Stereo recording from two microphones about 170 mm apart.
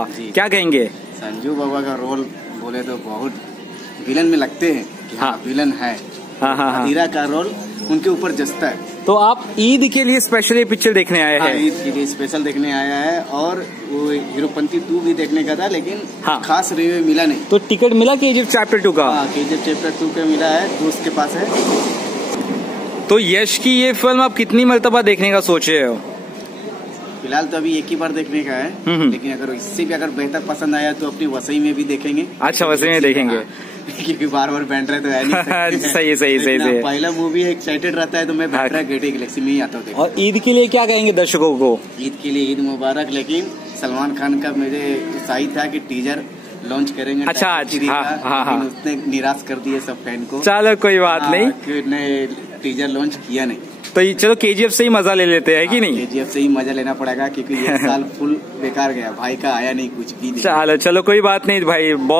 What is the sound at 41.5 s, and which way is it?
A man's voice, 15° left (ahead or behind).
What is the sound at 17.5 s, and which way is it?
Speech, 35° left (ahead or behind).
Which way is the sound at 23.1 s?
5° left (ahead or behind).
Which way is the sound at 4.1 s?
10° left (ahead or behind).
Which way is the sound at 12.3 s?
Centre (ahead or behind).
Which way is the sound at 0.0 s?
10° left (ahead or behind).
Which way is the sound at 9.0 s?
35° left (ahead or behind).